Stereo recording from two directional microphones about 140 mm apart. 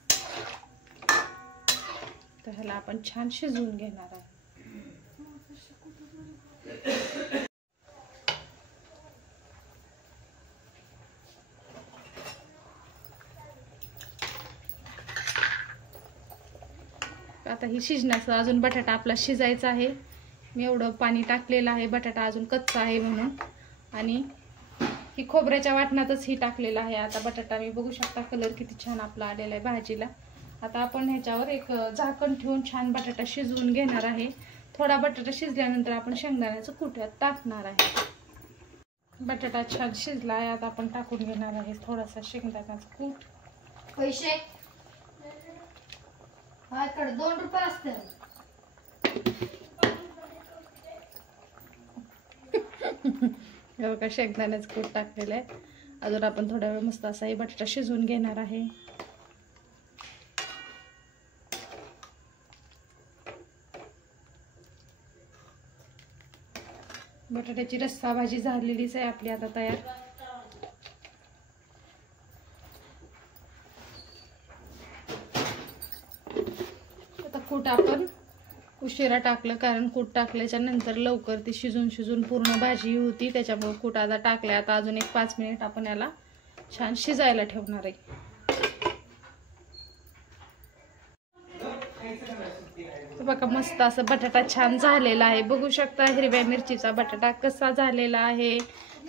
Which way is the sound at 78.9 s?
40° right (ahead or behind).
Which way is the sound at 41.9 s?
50° right (ahead or behind).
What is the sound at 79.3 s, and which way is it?
Speech, 40° right (ahead or behind).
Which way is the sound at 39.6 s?
35° right (ahead or behind).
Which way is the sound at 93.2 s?
35° right (ahead or behind).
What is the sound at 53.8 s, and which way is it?
Speech, 45° right (ahead or behind).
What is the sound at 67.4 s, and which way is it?
A woman's voice, 35° right (ahead or behind).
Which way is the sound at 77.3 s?
35° right (ahead or behind).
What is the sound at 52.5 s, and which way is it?
Laughter, 45° right (ahead or behind).